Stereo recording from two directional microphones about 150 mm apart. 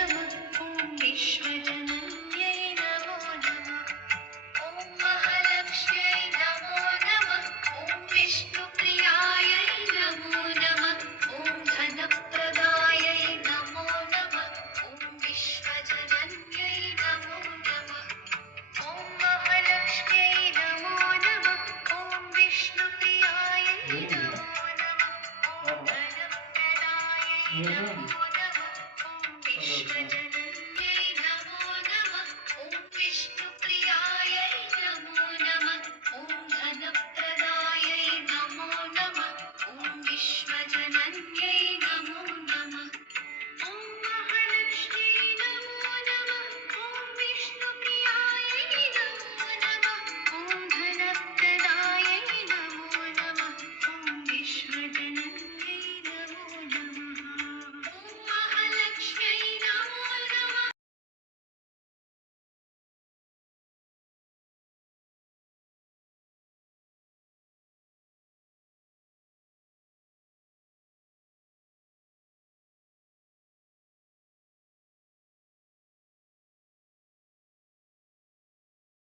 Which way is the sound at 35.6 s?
30° left (ahead or behind).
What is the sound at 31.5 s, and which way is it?
Music, 45° left (ahead or behind).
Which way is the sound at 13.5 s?
25° left (ahead or behind).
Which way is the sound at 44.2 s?
15° left (ahead or behind).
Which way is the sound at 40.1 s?
10° right (ahead or behind).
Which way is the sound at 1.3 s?
5° right (ahead or behind).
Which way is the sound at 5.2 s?
Centre (ahead or behind).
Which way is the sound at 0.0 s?
20° right (ahead or behind).